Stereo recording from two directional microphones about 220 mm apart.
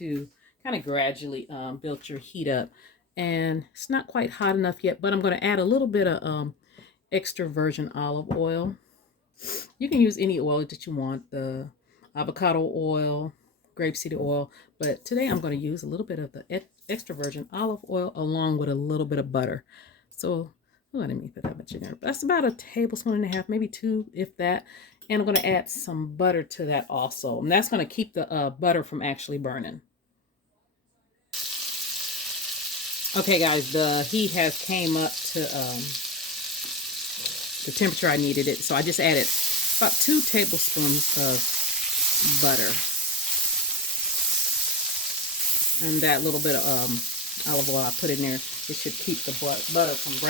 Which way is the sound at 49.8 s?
45° left (ahead or behind).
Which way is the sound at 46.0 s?
50° left (ahead or behind).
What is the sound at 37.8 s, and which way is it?
Frying, 50° left (ahead or behind).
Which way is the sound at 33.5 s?
25° left (ahead or behind).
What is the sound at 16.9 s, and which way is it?
Speech, 45° left (ahead or behind).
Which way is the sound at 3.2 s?
50° left (ahead or behind).